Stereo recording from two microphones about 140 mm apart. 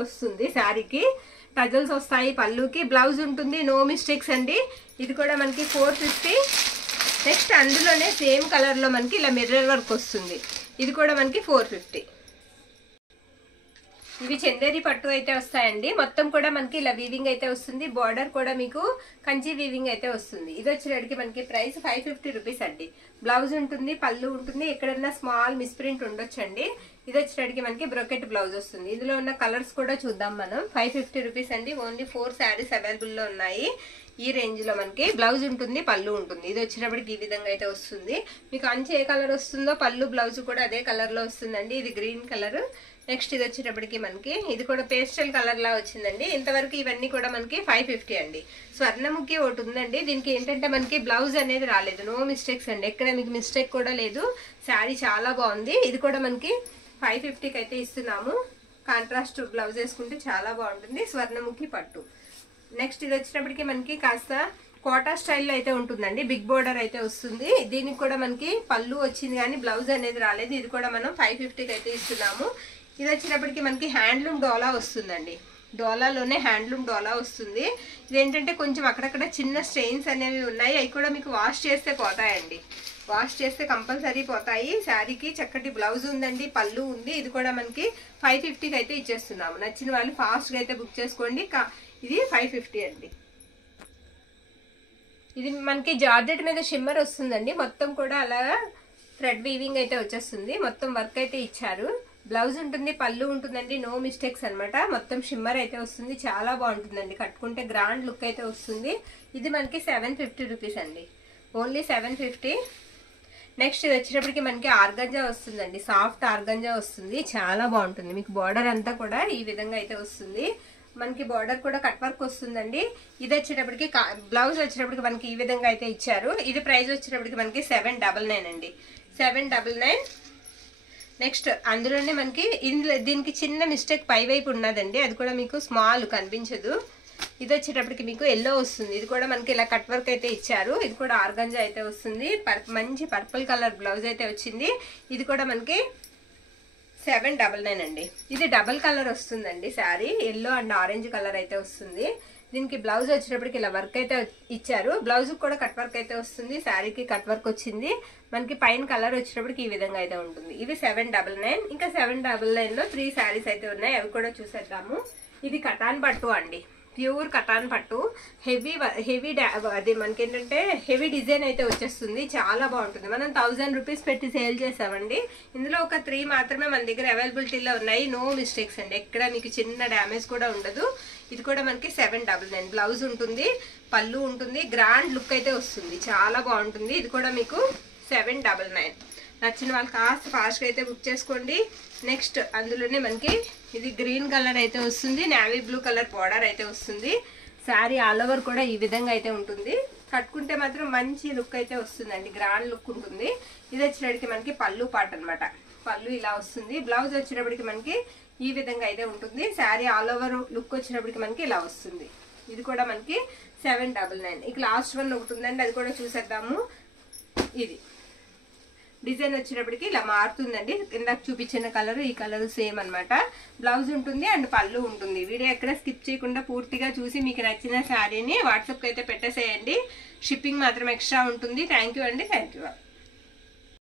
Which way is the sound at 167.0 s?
10° left (ahead or behind).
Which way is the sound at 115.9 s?
5° right (ahead or behind).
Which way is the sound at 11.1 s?
10° left (ahead or behind).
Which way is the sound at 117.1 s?
5° left (ahead or behind).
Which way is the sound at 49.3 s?
5° left (ahead or behind).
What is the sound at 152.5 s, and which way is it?
Speech, 5° left (ahead or behind).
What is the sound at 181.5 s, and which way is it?
A woman's voice, 30° left (ahead or behind).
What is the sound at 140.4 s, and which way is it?
A woman's voice, 10° left (ahead or behind).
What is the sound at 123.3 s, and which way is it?
A woman's voice, 20° left (ahead or behind).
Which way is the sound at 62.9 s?
10° left (ahead or behind).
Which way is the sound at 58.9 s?
5° left (ahead or behind).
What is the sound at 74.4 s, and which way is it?
Speech, 25° left (ahead or behind).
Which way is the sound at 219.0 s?
Centre (ahead or behind).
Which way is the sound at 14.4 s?
5° left (ahead or behind).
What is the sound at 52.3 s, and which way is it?
A woman's voice, 5° right (ahead or behind).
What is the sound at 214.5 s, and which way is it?
A woman's voice, 5° left (ahead or behind).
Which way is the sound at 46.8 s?
5° left (ahead or behind).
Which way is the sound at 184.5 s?
30° left (ahead or behind).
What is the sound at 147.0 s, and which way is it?
A woman's voice, 10° left (ahead or behind).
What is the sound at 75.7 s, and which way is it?
A woman's voice, 5° left (ahead or behind).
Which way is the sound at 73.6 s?
5° left (ahead or behind).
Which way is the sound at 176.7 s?
10° left (ahead or behind).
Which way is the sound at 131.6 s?
20° left (ahead or behind).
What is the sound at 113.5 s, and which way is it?
A woman's voice, 15° left (ahead or behind).